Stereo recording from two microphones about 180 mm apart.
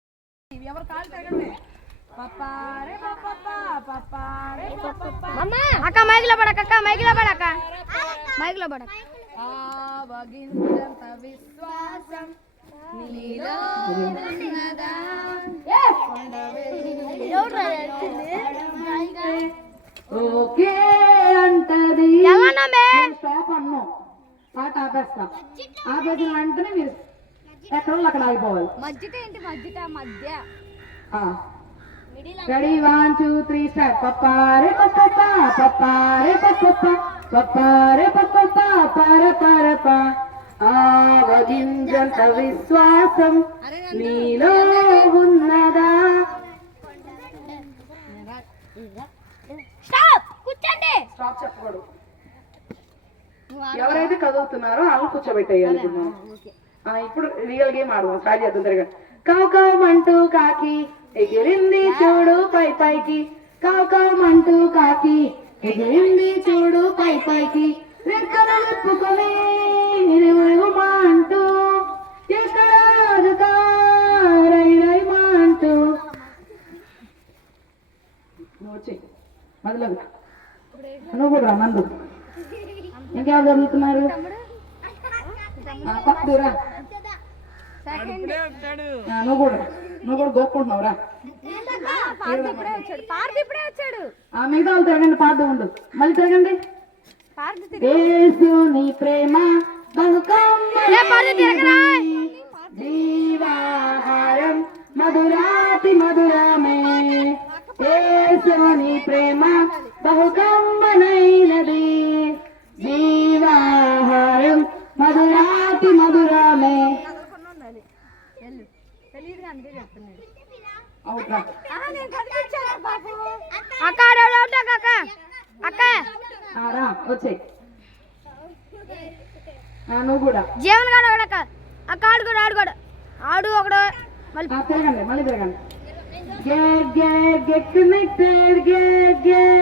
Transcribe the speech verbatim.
ఎవరు కాల్ తగలే పపారే పపపా పపారే పపపా అమ్మా అక్క మైక్లో పడక అక్క మైక్లో పడక మైక్లో పడక ఆవగించంత విశ్వాసం నీలో ఉన్నదా ఓకే అంటది ఎలానమే స్టాప్ అన్నో పాట ఆపేస్తా ఆపేసిన వెంటనే మీరు ఎక్కడ అక్కడ ఆగిపోవాలి మధ్యట ఏంటి మధ్యట మధ్య ready one two three start పప్పారే పప్పా పప్పారే పప్పా పప్పారే పప్పా పర పరప ఆవగింజంత విశ్వాసం నీలో ఉన్నదా స్టాప్ కూర్చోండి స్టాప్ చెప్పకూడదు ఎవరైతే కదులుతున్నారో వాళ్ళు కూర్చోబెట్టేయాలి ఇప్పుడు రియల్ గేమ్ ఆడదాం స్టార్ట్ చేద్దాం తిరగా కావు కావమంటూ కాకి ఎగిరింది చూడు పై పైకి కావు కావమంటూ కాకి ఎగిరింది చూడు పై పైకి రెక్కలు విప్పుకొని మా అంటూ ఎక్కడ మా అంటూ నువ్వు వచ్చి మొదలు నువ్వు కూడా నందు ఇంకెవరు చదువుతున్నారు నువ్వు కూడా నువ్వు కూడా గోక్కుంటున్నావు రా మిగతా వాళ్ళు తిరగండి పాడు ఉండు మళ్ళీ తిరగండి యేసుని ప్రేమ జీవాహారం మధురాతి మధురమే యేసుని ప్రేమ బహుకమ్మనైనది జీవాహారం మధురాతి మధురమే వచ్చే నువ్వు కూడా జీవన్ గాడు అక్క అక్క ఆడు కూడా ఆడు కూడా ఆడు ఒకడు మళ్ళీ తిరగండి మళ్ళీ తిరగండి get get get connected get get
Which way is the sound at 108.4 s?
60° left (ahead or behind).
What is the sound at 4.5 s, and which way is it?
Speech, 25° left (ahead or behind).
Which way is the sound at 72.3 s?
55° left (ahead or behind).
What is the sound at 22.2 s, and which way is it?
A child's voice, 5° right (ahead or behind).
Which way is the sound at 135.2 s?
45° right (ahead or behind).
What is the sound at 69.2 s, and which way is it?
Speech, 35° left (ahead or behind).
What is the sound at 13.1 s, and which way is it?
Singing, 55° right (ahead or behind).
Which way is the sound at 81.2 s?
50° left (ahead or behind).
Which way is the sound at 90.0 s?
40° left (ahead or behind).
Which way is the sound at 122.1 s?
50° left (ahead or behind).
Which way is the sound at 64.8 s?
20° left (ahead or behind).